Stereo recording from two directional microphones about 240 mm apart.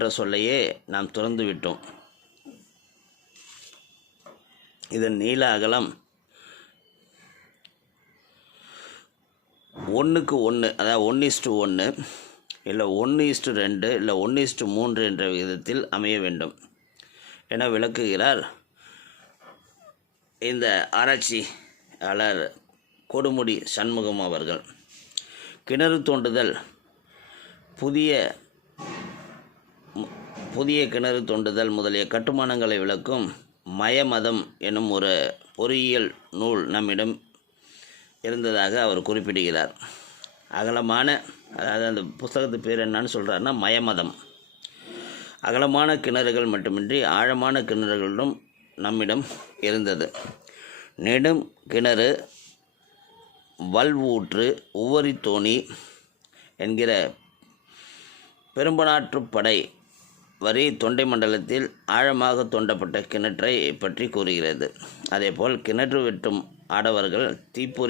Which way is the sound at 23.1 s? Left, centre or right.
Left.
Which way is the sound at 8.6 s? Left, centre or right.
Left.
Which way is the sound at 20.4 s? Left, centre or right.
Left.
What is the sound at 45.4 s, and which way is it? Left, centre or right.
Speech, left.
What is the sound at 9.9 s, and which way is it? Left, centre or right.
Speech, left.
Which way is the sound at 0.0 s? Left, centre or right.
Left.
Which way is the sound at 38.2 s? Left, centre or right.
Left.